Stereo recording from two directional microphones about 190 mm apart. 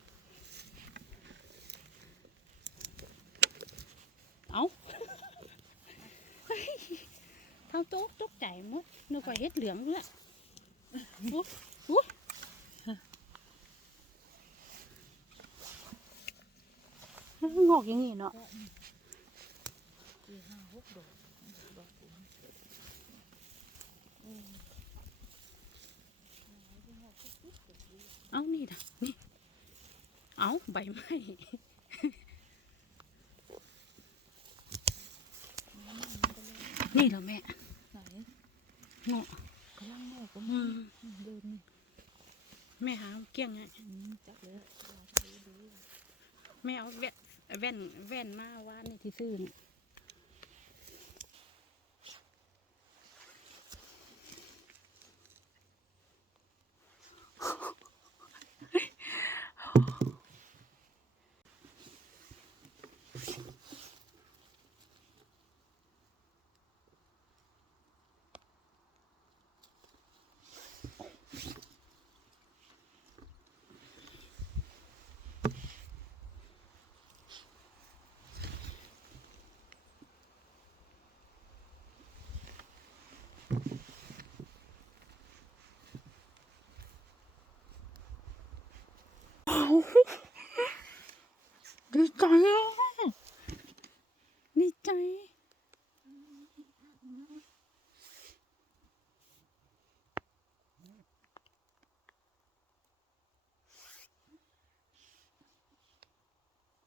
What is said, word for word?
เอาทำโต๊ะตกใจหมดนึกว่าเห็ดเหลืองด้วยอุ๊อุ๊งอกอย่างนี้เนาะเอานี่นะนี่เอาใบไม้นี่เหรอแม่เงาะกำลังเงาะก็มีเดินแม่หาเกี้ยงไงแม่เอาแว่นแว่นแว่นมาว่านี่ที่ซื้อดีใจอ่ะดีใจ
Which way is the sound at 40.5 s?
70° left (ahead or behind).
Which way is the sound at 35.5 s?
25° right (ahead or behind).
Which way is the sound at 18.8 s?
50° right (ahead or behind).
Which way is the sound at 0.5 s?
65° right (ahead or behind).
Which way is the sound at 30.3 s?
65° left (ahead or behind).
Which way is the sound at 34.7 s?
60° right (ahead or behind).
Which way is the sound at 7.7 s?
55° left (ahead or behind).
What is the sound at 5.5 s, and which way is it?
Dog, 40° left (ahead or behind).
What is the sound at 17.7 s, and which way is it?
Speech, 10° right (ahead or behind).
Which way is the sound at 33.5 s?
25° right (ahead or behind).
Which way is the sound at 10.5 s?
35° left (ahead or behind).